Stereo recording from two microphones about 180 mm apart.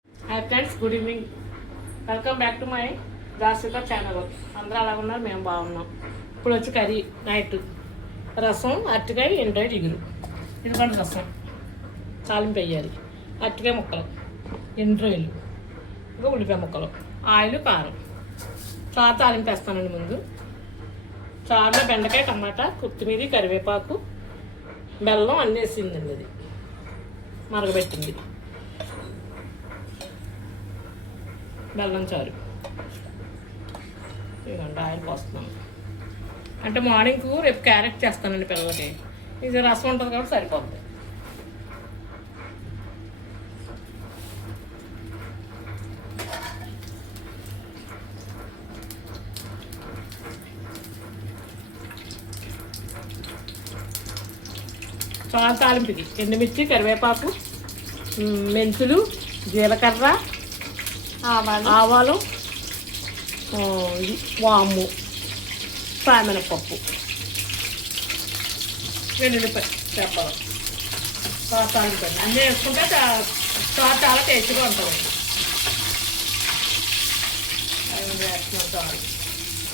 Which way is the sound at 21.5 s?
40° left (ahead or behind).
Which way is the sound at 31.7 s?
50° left (ahead or behind).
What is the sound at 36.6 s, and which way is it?
A woman's voice, 60° left (ahead or behind).